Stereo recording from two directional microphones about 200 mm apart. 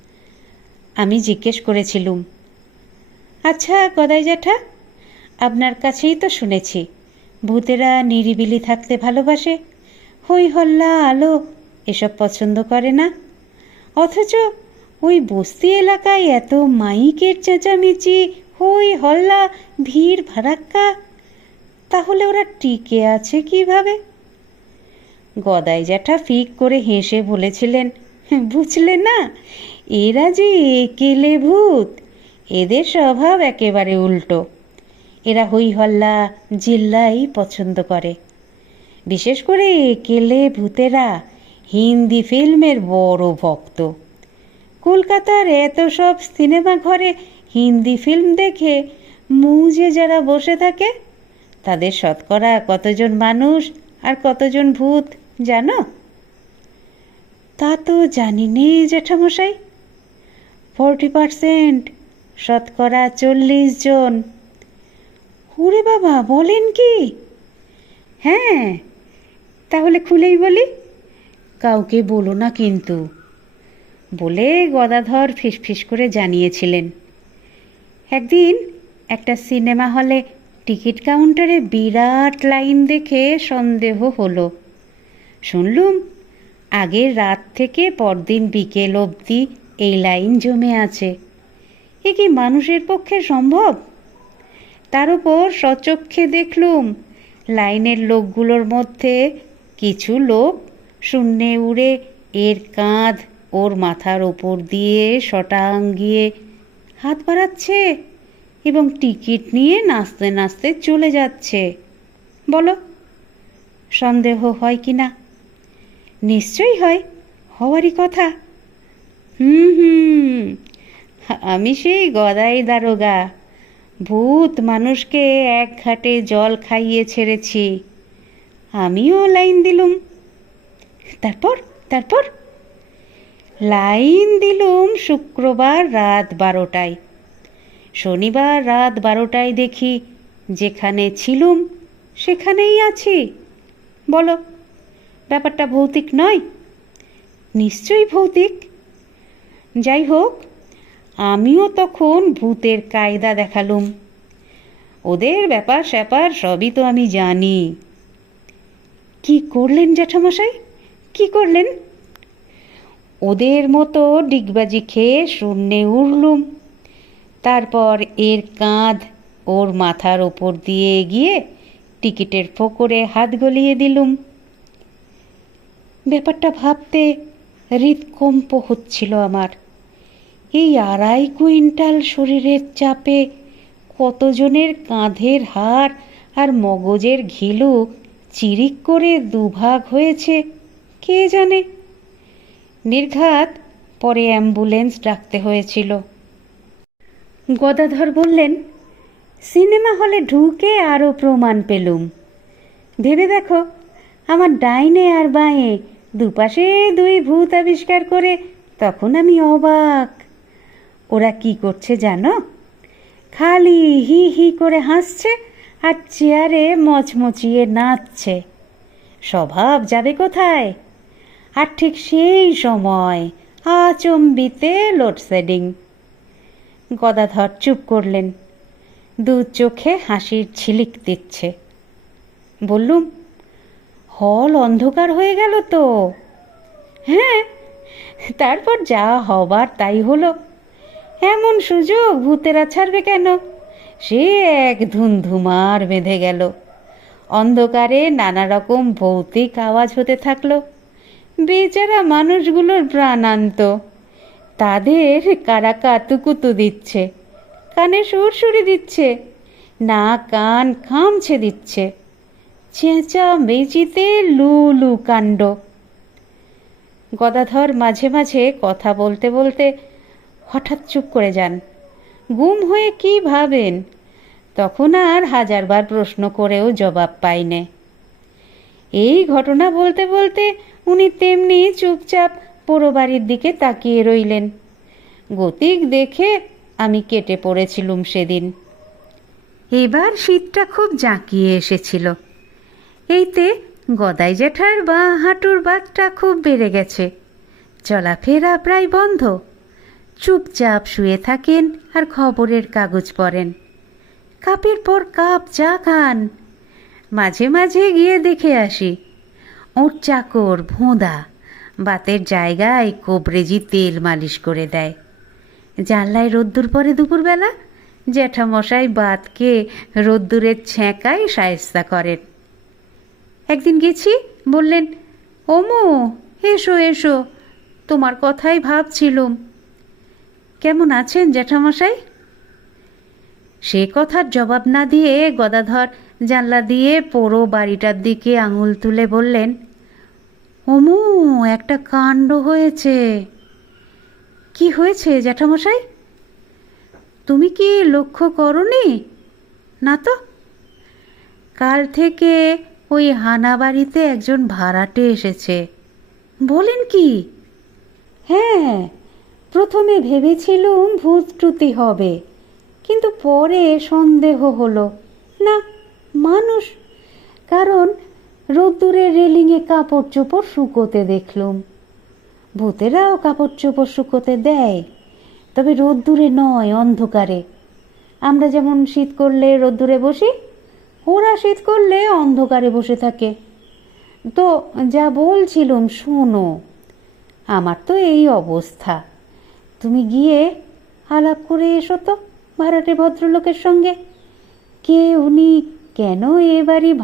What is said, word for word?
আমি জিজ্ঞেস করেছিলুম, আচ্ছা গদাই জ্যাঠা, আপনার কাছেই তো শুনেছি ভূতেরা নিরিবিলি থাকতে ভালোবাসে, হই হল্লা আলো এসব পছন্দ করে না, অথচ ওই বস্তি এলাকায় এত মাইকের চেঁচামেচি, হই হল্লা, ভিড় ভাড়াক্কা, তাহলে ওরা টিকে আছে কিভাবে? গদাই জ্যাঠা ফিক করে হেসে বলেছিলেন, বুঝলে না, এরা যে একেলে ভূত, এদের স্বভাব একেবারে উল্টো। এরা হই হল্লা জিল্লাই পছন্দ করে। বিশেষ করে একেলে ভূতেরা হিন্দি ফিল্মের বড় ভক্ত। কলকাতার এত সব সিনেমা ঘরে হিন্দি ফিল্ম দেখে মুজে যারা বসে থাকে, তাদের শতকরা কতজন মানুষ আর কতজন ভূত জানো? তা তো জানি নে জ্যাঠামশাই। ফোরটি পার্সেন্ট, শতকরা চল্লিশ জন। ওরে বাবা, বলেন কি? হ্যাঁ, তাহলে খুলেই বলি, কাউকে বলো না কিন্তু, বলে গদাধর ফিসফিস করে জানিয়েছিলেন। একদিন একটা সিনেমা হলে টিকিট কাউন্টারে বিরাট লাইন দেখে সন্দেহ হলো। শুনলুম আগের রাত থেকে পরদিন বিকেল অবধি এই লাইন জমে আছে। এ কি মানুষের পক্ষে সম্ভব? তার উপর সচক্ষে দেখলুম লাইনের লোকগুলোর মধ্যে কিছু লোক শূন্যে উড়ে এর কাঁধ ওর মাথার ওপর দিয়ে শটাঙ্গিয়ে হাত বাড়াচ্ছে এবং টিকিট নিয়ে নাচতে নাচতে চলে যাচ্ছে। বলো, সন্দেহ হয় কি না? নিশ্চয়ই হয়, হওয়ারই কথা। হুম হুম আমি সেই গদাই দারোগা, ভূত মানুষকে এক ঘাটে জল খাইয়ে ছেড়েছি। আমিও লাইন দিলুম। তারপর তারপর লাইন দিলুম শুক্রবার রাত বারোটায়। শনিবার রাত বারোটায় দেখি যেখানে ছিলুম সেখানেই আছি। বলো, ব্যাপারটা ভৌতিক নয়? নিশ্চয়ই ভৌতিক। যাই হোক, আমিও তখন ভূতের কায়দা দেখালুম। ওদের ব্যাপার স্যাপার সবই তো আমি জানি। কি করলেন জ্যাঠামশাই, কি করলেন? ওদের মতো ডিগবাজি খেয়ে শূন্যে উড়লুম। তারপর এর কাঁধ ওর মাথার ওপর দিয়ে গিয়ে টিকিটের ফোকরে হাত গলিয়ে দিলুম। ব্যাপারটা ভাবতে হৃদকম্প হচ্ছিল আমার। এই আড়াই কুইন্টাল শরীরের চাপে কতজনের কাঁধের হাড় আর মগজের ঘিলু চিরিক করে দুভাগ হয়েছে কে জানে। নির্ঘাত পরে অ্যাম্বুলেন্স ডাকতে হয়েছিল। গদাধর বললেন, সিনেমা হলে ঢুকে আরও প্রমাণ পেলুম। ভেবে দেখো, আমার ডাইনে আর বাঁয়ে দুপাশে দুই ভূত আবিষ্কার করে তখন আমি অবাক। ওরা কি করছে জানো? খালি হি হি করে হাসছে আর চেয়ারে মচমচিয়ে নাচছে। স্বভাব যাবে কোথায়? আর ঠিক সেই সময় আচম্বিতে লোডশেডিং। গদাধর চুপ করলেন, দু চোখে হাসির ঝিলিক দিচ্ছে। বললুম, হল অন্ধকার হয়ে গেল তো। হ্যাঁ, তারপর যা হবার তাই হলো। এমন সুযোগ ভূতেরা ছাড়বে কেন? সে এক ধুমধুমার বেঁধে গেল। অন্ধকারে নানা রকম ভৌতিক আওয়াজ হতে থাকলো। বেচারা মানুষগুলোর প্রাণান্ত। তাদের কারা কাতুকুতু দিচ্ছে, কানে সুরসুরি দিচ্ছে, না কান খামছে দিচ্ছে। চেঁচা মেচিতে লু লু কাণ্ড। গদাধর মাঝে মাঝে কথা বলতে বলতে হঠাৎ চুপ করে যান। গুম হয়ে কি ভাবেন? তখন আর হাজারবার প্রশ্ন করেও জবাব পাইনে। এই ঘটনা বলতে বলতে উনি তেমনি চুপচাপ পোড়ো বাড়ির দিকে তাকিয়ে রইলেন। গতিক দেখে আমি কেটে পড়েছিলুম সেদিন। এবার শীতটা খুব জাঁকিয়ে এসেছিল। এইতে গদাই জ্যাঠার বা হাঁটুর বাতটা খুব বেড়ে গেছে। চলাফেরা প্রায় বন্ধ। চুপচাপ শুয়ে থাকেন আর খবরের কাগজ পড়েন। কাপের পর কাপ চা খান। মাঝে মাঝে গিয়ে দেখে আসি। ওর চাকর ভোঁদা বাতের জায়গায় কোবরেজি তেল মালিশ করে দেয়। জানলায় রোদ্দুর পরে দুপুরবেলা জ্যাঠামশাই বাতকে রোদ্দুরের ছ্যাঁকায় শায়েস্তা করেন। একদিন গেছি, বললেন, ওমো এসো এসো, তোমার কথাই ভাবছিলুম। কেমন আছেন জ্যাঠামশাই? সে কথার জবাব না দিয়ে গদাধর জানলা দিয়ে পোড়ো বাড়িটার দিকে আঙুল তুলে বললেন, ওমো একটা কাণ্ড হয়েছে। কি হয়েছে জ্যাঠামশাই? তুমি কি লক্ষ্য করনি? না তো। কাল থেকে ওই হানা বাড়িতে একজন ভাড়াটে এসেছে। বলেন কি? হ্যাঁ, প্রথমে ভেবেছিলুম ভূত টুতি হবে, কিন্তু পরে সন্দেহ হলো না, মানুষ। কারণ রোদ্দুরের রেলিংয়ে কাপড় চোপড় শুকোতে দেখলুম। ভূতেরাও কাপড় চোপড় শুকোতে দেয়, তবে রোদ্দুরে নয়, অন্ধকারে। আমরা যেমন শীত করলে রোদ্দুরে বসি, ওরা শীত করলে অন্ধকারে বসে থাকে। তো যা বলছিলুম শোনো, আমার তো এই অবস্থা। তুমি গিয়ে আলাপ করে এসো তো ভাড়াটে ভদ্রলোকের সঙ্গে। কে উনি, কেন এ বাড়ি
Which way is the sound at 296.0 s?
20° right (ahead or behind).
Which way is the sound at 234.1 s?
20° right (ahead or behind).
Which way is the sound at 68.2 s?
10° right (ahead or behind).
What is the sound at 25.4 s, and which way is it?
Speech, 25° right (ahead or behind).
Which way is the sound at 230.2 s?
65° right (ahead or behind).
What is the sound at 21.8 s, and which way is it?
A woman's voice, 25° right (ahead or behind).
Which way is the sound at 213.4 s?
65° right (ahead or behind).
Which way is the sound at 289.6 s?
90° right.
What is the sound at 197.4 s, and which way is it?
Speech, 15° right (ahead or behind).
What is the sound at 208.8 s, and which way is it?
Speech, 10° right (ahead or behind).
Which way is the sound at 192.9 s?
15° right (ahead or behind).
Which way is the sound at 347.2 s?
25° right (ahead or behind).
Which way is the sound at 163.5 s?
15° right (ahead or behind).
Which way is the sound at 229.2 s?
15° right (ahead or behind).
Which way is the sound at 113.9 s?
15° right (ahead or behind).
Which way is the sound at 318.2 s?
20° right (ahead or behind).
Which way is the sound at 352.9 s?
20° right (ahead or behind).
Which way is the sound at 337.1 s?
30° right (ahead or behind).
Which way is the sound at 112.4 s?
20° right (ahead or behind).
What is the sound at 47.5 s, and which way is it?
Speech, 20° right (ahead or behind).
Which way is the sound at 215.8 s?
15° right (ahead or behind).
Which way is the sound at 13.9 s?
25° right (ahead or behind).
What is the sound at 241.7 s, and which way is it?
A woman's voice, 15° right (ahead or behind).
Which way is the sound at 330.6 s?
20° right (ahead or behind).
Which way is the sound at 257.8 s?
15° right (ahead or behind).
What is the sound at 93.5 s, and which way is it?
Speech, 15° right (ahead or behind).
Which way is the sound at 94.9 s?
15° right (ahead or behind).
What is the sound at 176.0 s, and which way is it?
A woman's voice, 20° right (ahead or behind).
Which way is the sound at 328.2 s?
20° right (ahead or behind).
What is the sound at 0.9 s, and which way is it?
A woman's voice, 25° right (ahead or behind).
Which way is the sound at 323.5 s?
20° right (ahead or behind).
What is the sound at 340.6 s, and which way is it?
Speech, 25° right (ahead or behind).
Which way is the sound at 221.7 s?
65° right (ahead or behind).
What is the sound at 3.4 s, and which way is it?
A woman's voice, 25° right (ahead or behind).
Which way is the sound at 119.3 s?
15° right (ahead or behind).